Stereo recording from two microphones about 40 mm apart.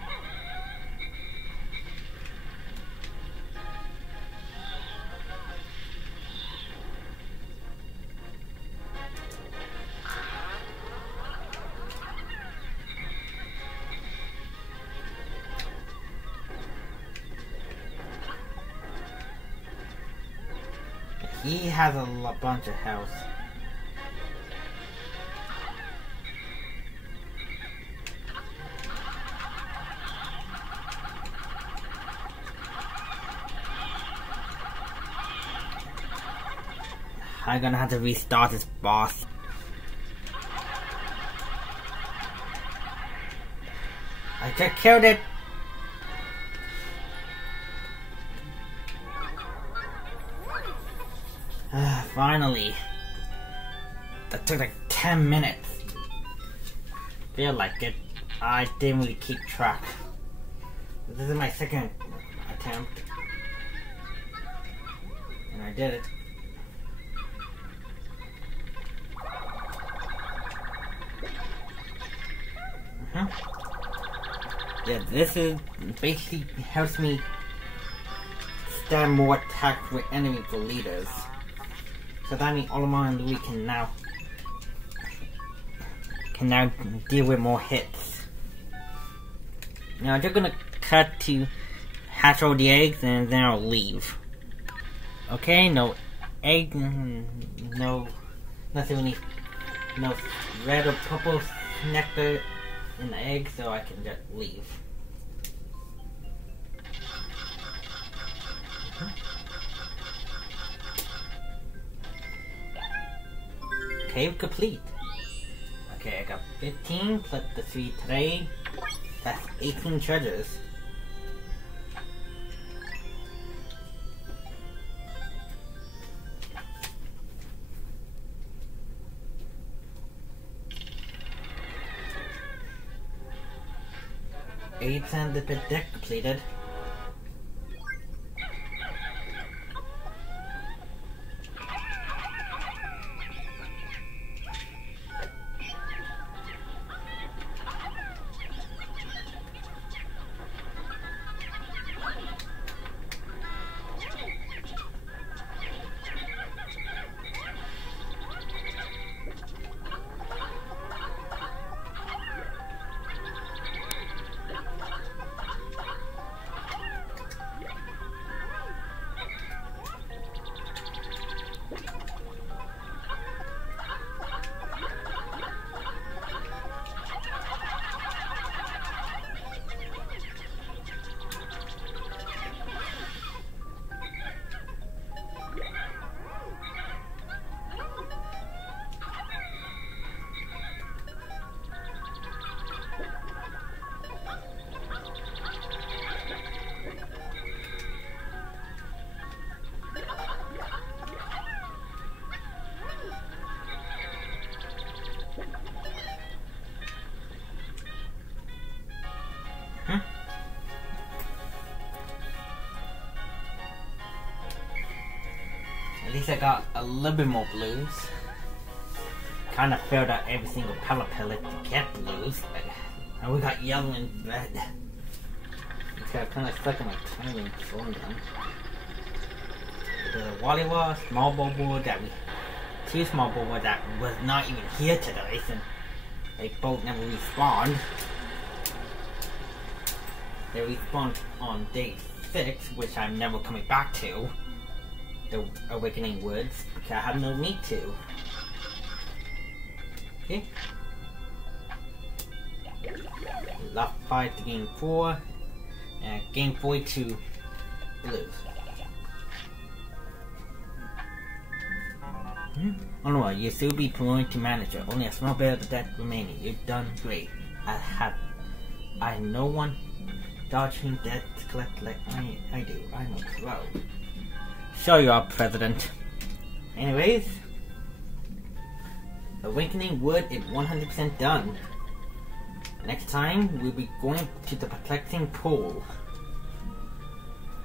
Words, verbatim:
He has a bunch of health. I'm gonna have to restart this boss. I just killed it. Uh, finally. That took like ten minutes. Feel like it. I didn't really keep track. This is my second attempt. And I did it. Uh-huh. Yeah, this is basically helps me stand more attack with enemy for leaders. So that means Olimar and Louis can now can now deal with more hits. Now I'm just gonna cut to hatch all the eggs and then I'll leave. Okay, no egg, no nothing really, no red or purple nectar in the egg, so I can just leave. Cave complete. Okay, I got fifteen plus the three today. That's eighteen treasures. eight percent of the deck completed. At least I got a little bit more blues. Kind of filled out every single pallet pellet to get blues. And we got yellow and red. I got kind of stuck in my timing slowing down. There's a Walliwa, small bubble that we, two small bubble that was not even here today, and they both never respawned. They respawned on day six, which I'm never coming back to. The Awakening Woods, because I have no need to. Okay. Lost five to game four, and game forty-two blues. Hmm? Onward, you still be promoted to manager. Only a small bit of the deck remaining. You've done great. I have, I no one dodging debt to collect like I, I do. I'm a pro. Sure you are, President. Anyways, Awakening Wood is one hundred percent done. Next time, we'll be going to the Perplexing Pool.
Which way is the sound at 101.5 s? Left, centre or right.
Centre.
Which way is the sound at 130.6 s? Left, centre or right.
Centre.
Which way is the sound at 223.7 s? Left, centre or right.
Left.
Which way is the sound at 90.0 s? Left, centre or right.
Left.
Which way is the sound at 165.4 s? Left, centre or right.
Left.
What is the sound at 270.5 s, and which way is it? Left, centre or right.
Speech, left.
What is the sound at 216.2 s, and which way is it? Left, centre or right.
Speech, centre.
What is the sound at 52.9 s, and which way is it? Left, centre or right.
Music, centre.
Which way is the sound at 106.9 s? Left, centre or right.
Centre.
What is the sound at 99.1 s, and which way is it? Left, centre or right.
Music, centre.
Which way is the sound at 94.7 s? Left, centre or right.
Left.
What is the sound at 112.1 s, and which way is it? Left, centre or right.
Music, centre.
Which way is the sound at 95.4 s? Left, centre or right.
Left.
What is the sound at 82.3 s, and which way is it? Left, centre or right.
Speech, left.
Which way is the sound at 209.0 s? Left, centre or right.
Centre.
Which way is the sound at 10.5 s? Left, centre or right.
Centre.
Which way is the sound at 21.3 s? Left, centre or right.
Left.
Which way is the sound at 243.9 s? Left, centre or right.
Centre.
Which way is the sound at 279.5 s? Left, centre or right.
Left.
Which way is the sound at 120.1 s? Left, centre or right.
Left.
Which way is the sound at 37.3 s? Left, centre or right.
Left.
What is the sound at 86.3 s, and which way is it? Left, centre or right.
Speech, left.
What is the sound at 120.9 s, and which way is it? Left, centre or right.
Music, centre.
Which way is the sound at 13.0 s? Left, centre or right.
Right.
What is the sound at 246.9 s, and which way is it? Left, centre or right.
Speech, left.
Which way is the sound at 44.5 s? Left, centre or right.
Left.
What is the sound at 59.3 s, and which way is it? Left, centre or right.
Speech, left.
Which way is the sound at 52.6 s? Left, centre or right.
Left.